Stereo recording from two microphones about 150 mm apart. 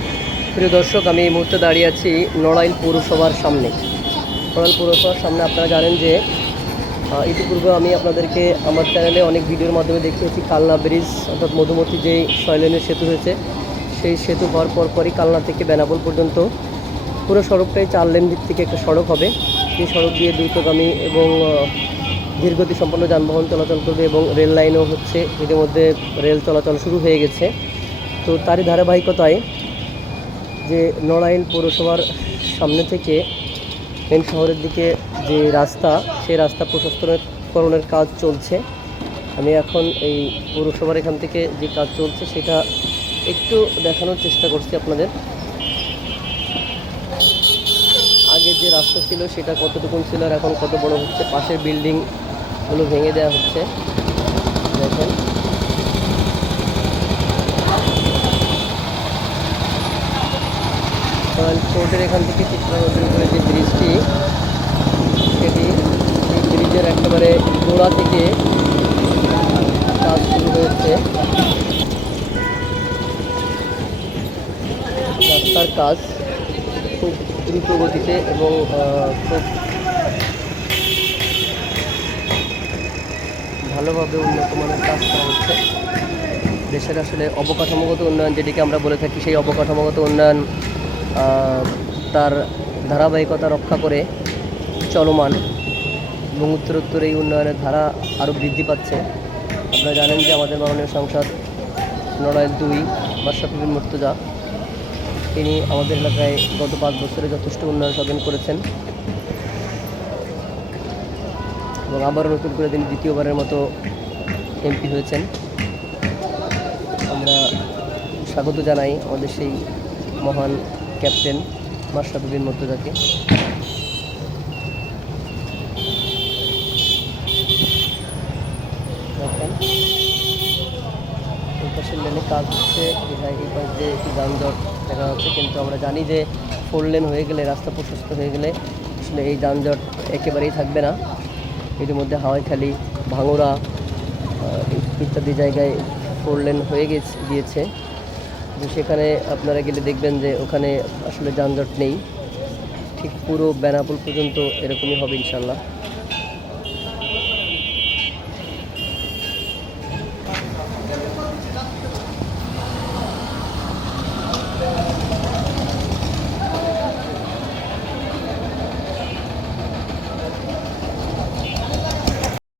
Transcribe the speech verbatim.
প্রিয় দর্শক, আমি এই মুহূর্তে দাঁড়িয়ে আছি নড়াইল পৌরসভার সামনে। নড়াইল পৌরসভার সামনে আপনারা জানেন যে ইতিপূর্বে আমি আপনাদেরকে আমার চ্যানেলে অনেক ভিডিওর মাধ্যমে দেখিয়েছি কালনা ব্রিজ অর্থাৎ মধুমতি যে ছয় লেনের সেতু হয়েছে, সেই সেতু হওয়ার পরপরই কালনা থেকে বেনাপোল পর্যন্ত পুরো সড়কটাই চার লেন ভিত্তিক একটা সড়ক হবে। সেই সড়ক দিয়ে দ্রুতগামী এবং ধীরগতি সম্পন্ন যানবাহন চলাচল করবে এবং রেল লাইনও হচ্ছে, ইতিমধ্যে রেল চলাচল শুরু হয়ে গেছে। তো তারই ধারাবাহিকতায় যে নড়াইল পৌরসভার সামনে থেকে মেন শহরের দিকে যে রাস্তা, সেই রাস্তা প্রশস্তকরণের কাজ চলছে। আমি এখন এই পৌরসভার এখান থেকে যে কাজ চলছে সেটা একটু দেখানোর চেষ্টা করছি আপনাদের। আগে যে রাস্তা ছিল সেটা কতটুকুন ছিল আর এখন কত বড় হচ্ছে। পাশের বিল্ডিংগুলো ভেঙে দেওয়া হচ্ছে, দেখেন। কোর্টের এখান থেকে চিত্রা নদীর উপরে যে ব্রিজটি, সেটি সেই ব্রিজের একেবারে গোড়া থেকে কাজ শুরু হয়েছে, রাস্তার কাজ খুব দ্রুত গতিতে এবং খুব ভালোভাবে উন্নত মানের কাজ করা হচ্ছে। দেশের আসলে অবকাঠামোগত উন্নয়ন যেটিকে আমরা বলে থাকি, সেই অবকাঠামোগত উন্নয়ন তার ধারাবাহিকতা রক্ষা করে চলমান এবং উত্তরোত্তর এই উন্নয়নের ধারা আরও বৃদ্ধি পাচ্ছে। আপনারা জানেন যে আমাদের মাননীয় সংসদ নড়াইল দুই মাশরাফি বিন মুর্তজা, তিনি আমাদের এলাকায় গত পাঁচ বছরে যথেষ্ট উন্নয়ন সাধন করেছেন এবং আবারও নতুন করে তিনি দ্বিতীয়বারের মতো এমপি হয়েছেন। আমরা স্বাগত জানাই আমাদের সেই মহান ক্যাপ্টেন মাশরাফি বিন মুর্তজাকে। দেখেন এই পাশের লেনে কাজ হচ্ছে, এই পাশ দিয়ে একটু যানজট দেখা যাচ্ছে, কিন্তু আমরা জানি যে ফোর লেন হয়ে গেলে, রাস্তা প্রশস্ত হয়ে গেলে আসলে এই যানজট একেবারেই থাকবে না। এর মধ্যে হাওয়াইখালী, ভাঙুরা ইত্যাদি জায়গায় ফোর লেন হয়ে গিয়েছে, সেখানে আপনারা গেলে দেখবেন যে ওখানে আসলে যানজট নেই। ঠিক পুরো বেনাপোল পর্যন্ত এরকমই হবে ইনশাল্লাহ।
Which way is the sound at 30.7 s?
15° left (ahead or behind).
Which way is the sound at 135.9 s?
Centre (ahead or behind).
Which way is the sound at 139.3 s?
Centre (ahead or behind).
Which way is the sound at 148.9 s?
Centre (ahead or behind).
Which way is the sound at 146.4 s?
Centre (ahead or behind).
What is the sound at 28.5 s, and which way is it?
Speech, 15° left (ahead or behind).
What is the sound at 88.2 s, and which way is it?
Speech, centre (ahead or behind).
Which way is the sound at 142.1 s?
Centre (ahead or behind).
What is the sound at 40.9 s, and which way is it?
Speech, 5° left (ahead or behind).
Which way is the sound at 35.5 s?
15° left (ahead or behind).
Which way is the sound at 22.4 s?
15° left (ahead or behind).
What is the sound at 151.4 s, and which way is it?
Speech, centre (ahead or behind).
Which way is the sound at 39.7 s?
40° left (ahead or behind).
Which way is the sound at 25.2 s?
10° left (ahead or behind).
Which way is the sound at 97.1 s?
Centre (ahead or behind).